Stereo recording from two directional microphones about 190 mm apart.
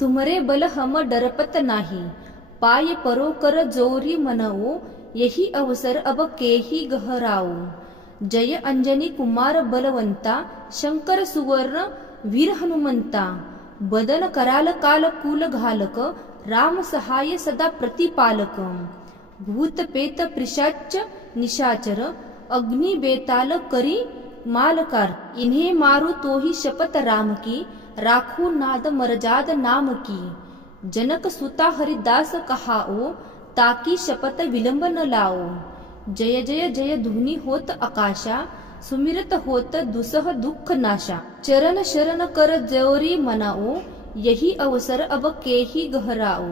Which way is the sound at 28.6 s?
20° left (ahead or behind).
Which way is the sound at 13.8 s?
20° left (ahead or behind).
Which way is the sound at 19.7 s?
20° left (ahead or behind).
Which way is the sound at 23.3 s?
20° left (ahead or behind).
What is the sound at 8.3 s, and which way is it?
A woman's voice, 20° left (ahead or behind).